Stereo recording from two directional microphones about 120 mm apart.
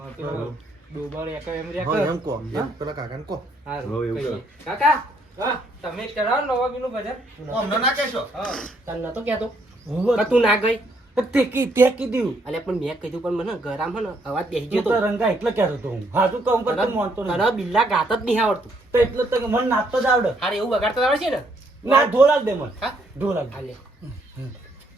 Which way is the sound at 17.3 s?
Centre (ahead or behind).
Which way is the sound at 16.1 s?
15° right (ahead or behind).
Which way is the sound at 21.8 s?
15° right (ahead or behind).